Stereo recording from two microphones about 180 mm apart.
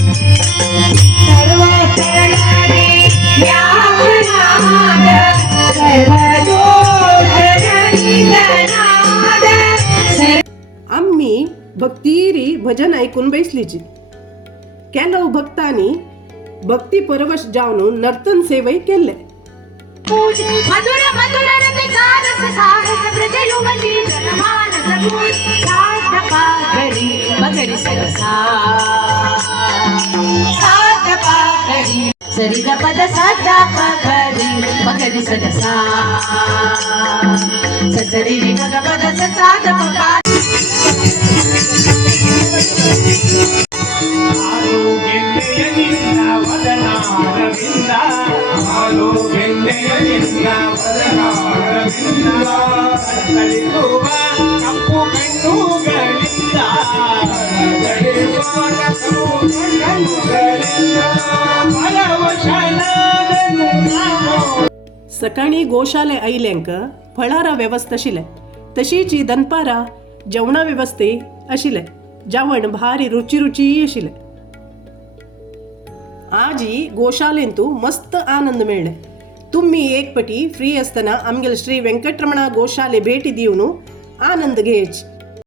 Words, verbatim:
आम्ही भक्तिरी भजन ऐकून बैसलीची. केलो भक्तांनी भक्ती परवश जावन नर्तन सेवय केले. मधुर मधुर रंगकारस साहस ब्रजयुवती जनमानस भूत साधका गरी मगरी सरसा साधका गरी सरी पद साधका गरी मगरी सरसा ससरी मग पद साधका सकाळी गोशाले आयल्यांक फळारा व्यवस्था आशिल्ले. तशीच दनपारा जेवणा व्यवस्थे आशिल्ले. जेवण भारी रुची रुची आशिल्ले. आजी गोशालेंतू मस्त आनंद मेळ्ळे. तुम्ही एक पटी फ्री असताना आमगेल श्री वेंकटरमणा गोशाले भेटी दिवन आनंद घेयच.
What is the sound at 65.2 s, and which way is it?
Speech, 30° right (ahead or behind).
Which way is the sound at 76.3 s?
45° right (ahead or behind).